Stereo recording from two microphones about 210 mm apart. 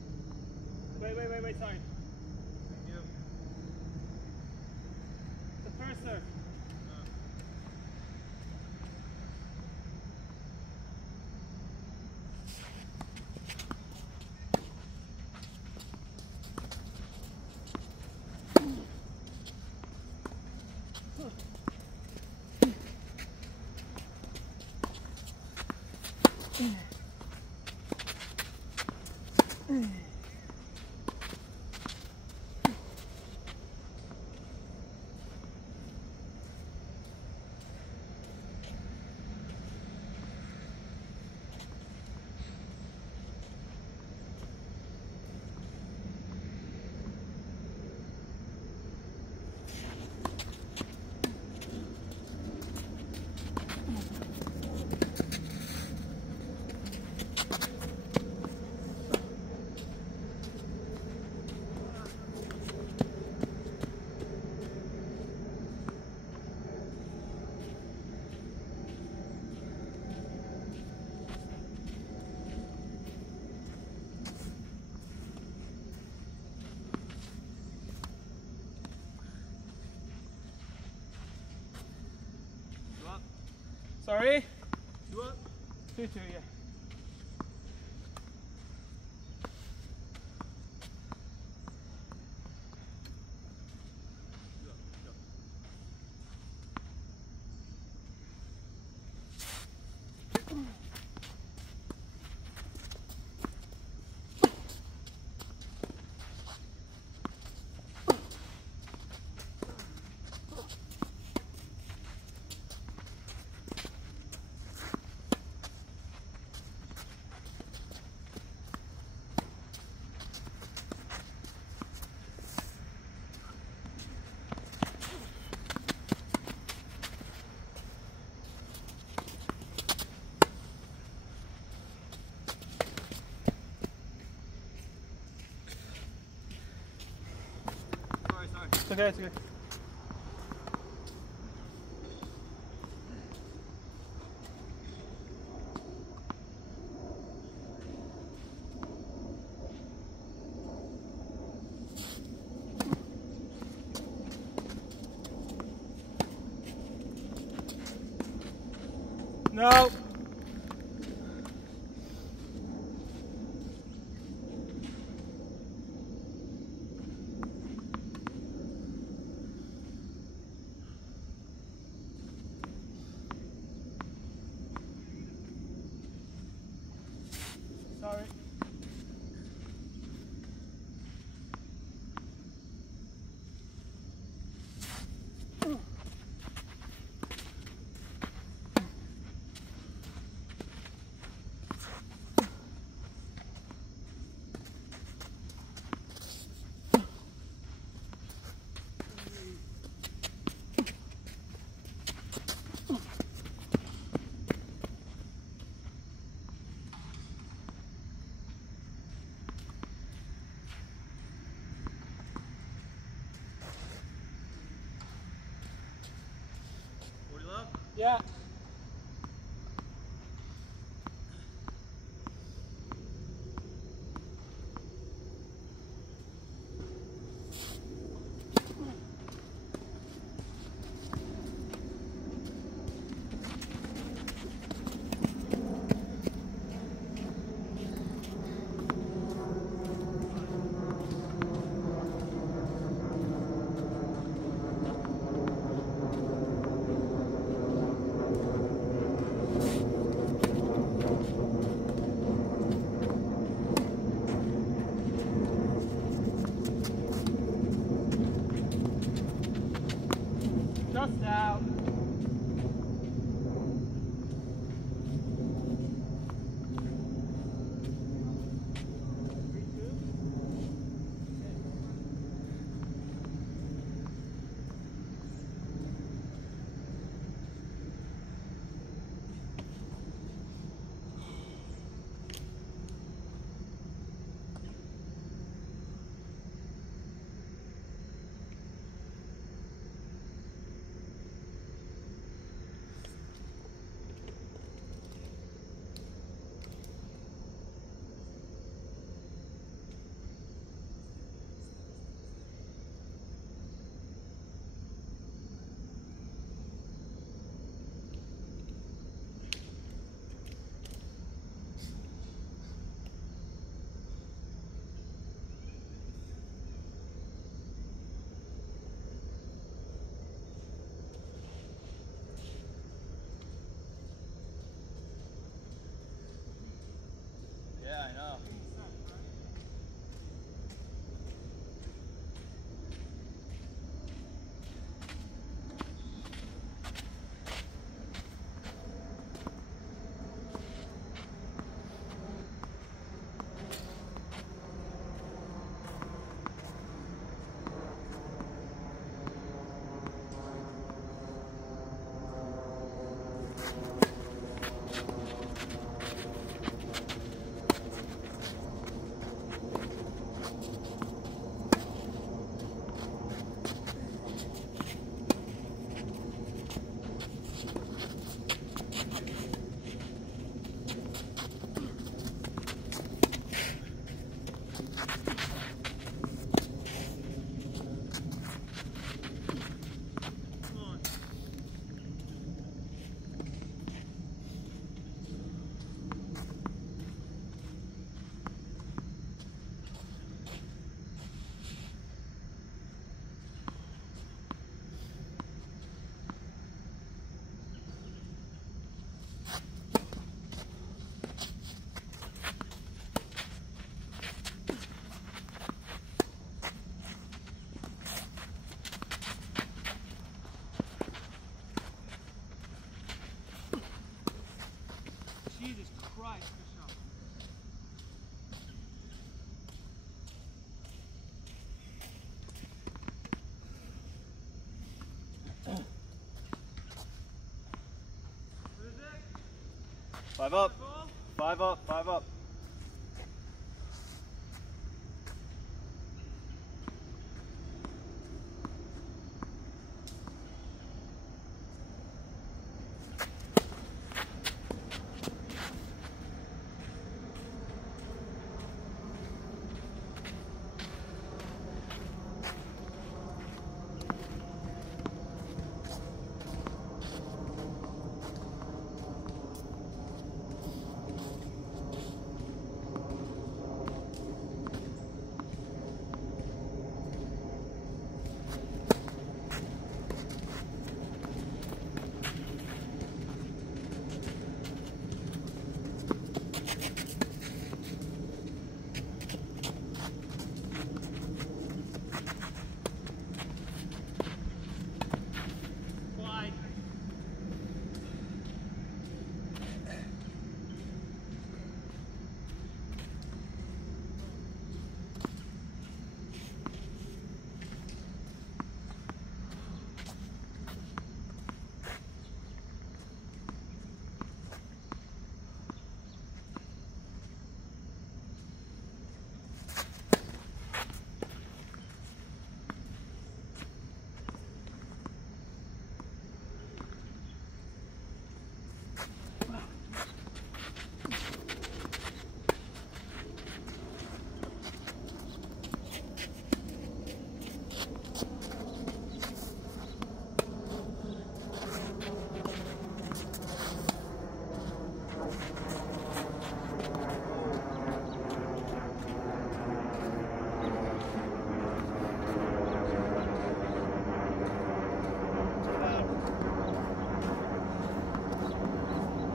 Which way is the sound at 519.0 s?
10° left (ahead or behind).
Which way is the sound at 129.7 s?
20° right (ahead or behind).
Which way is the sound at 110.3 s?
20° right (ahead or behind).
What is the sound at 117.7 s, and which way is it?
Walk, 20° right (ahead or behind).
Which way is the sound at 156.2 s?
35° right (ahead or behind).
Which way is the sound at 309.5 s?
30° right (ahead or behind).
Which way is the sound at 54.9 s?
50° left (ahead or behind).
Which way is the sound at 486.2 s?
5° right (ahead or behind).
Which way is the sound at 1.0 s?
40° right (ahead or behind).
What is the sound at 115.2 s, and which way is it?
Chop, 15° right (ahead or behind).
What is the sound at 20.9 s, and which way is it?
Clip-clop, 20° right (ahead or behind).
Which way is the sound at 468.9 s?
15° right (ahead or behind).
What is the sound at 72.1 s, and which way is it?
Vehicle, 40° left (ahead or behind).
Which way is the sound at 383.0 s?
35° left (ahead or behind).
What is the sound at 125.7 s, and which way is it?
Clip-clop, centre (ahead or behind).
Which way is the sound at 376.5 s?
35° left (ahead or behind).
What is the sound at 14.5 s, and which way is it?
Fireworks, 30° right (ahead or behind).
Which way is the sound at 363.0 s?
20° right (ahead or behind).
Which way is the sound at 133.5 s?
40° right (ahead or behind).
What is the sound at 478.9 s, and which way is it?
Vehicle, 35° right (ahead or behind).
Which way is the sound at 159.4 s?
5° right (ahead or behind).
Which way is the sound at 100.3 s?
5° left (ahead or behind).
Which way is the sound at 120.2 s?
15° right (ahead or behind).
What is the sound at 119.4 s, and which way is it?
Chop, 20° right (ahead or behind).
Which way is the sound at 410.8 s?
Centre (ahead or behind).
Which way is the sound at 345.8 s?
10° left (ahead or behind).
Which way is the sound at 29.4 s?
10° left (ahead or behind).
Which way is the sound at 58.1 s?
Centre (ahead or behind).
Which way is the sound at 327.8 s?
20° right (ahead or behind).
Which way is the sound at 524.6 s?
15° right (ahead or behind).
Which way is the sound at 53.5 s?
5° right (ahead or behind).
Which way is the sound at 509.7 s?
15° left (ahead or behind).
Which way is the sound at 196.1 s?
20° right (ahead or behind).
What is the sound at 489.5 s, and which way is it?
Vehicle, 5° left (ahead or behind).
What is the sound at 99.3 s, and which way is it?
Snake, centre (ahead or behind).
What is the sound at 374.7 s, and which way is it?
Walk, 15° left (ahead or behind).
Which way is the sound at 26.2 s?
25° left (ahead or behind).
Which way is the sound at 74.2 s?
15° left (ahead or behind).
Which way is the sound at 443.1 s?
15° left (ahead or behind).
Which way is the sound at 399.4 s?
20° right (ahead or behind).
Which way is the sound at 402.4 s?
5° right (ahead or behind).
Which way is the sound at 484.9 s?
5° left (ahead or behind).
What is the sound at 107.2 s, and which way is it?
Walk, 5° right (ahead or behind).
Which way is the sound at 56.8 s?
40° left (ahead or behind).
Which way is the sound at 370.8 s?
25° right (ahead or behind).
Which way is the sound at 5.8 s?
40° right (ahead or behind).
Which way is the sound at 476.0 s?
25° right (ahead or behind).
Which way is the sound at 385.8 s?
15° left (ahead or behind).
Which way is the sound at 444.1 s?
5° left (ahead or behind).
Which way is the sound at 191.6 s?
10° right (ahead or behind).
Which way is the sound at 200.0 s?
30° right (ahead or behind).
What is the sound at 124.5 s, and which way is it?
Walk, centre (ahead or behind).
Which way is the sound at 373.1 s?
30° left (ahead or behind).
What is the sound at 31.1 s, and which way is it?
Walk, 5° right (ahead or behind).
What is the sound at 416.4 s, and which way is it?
Vehicle, 20° right (ahead or behind).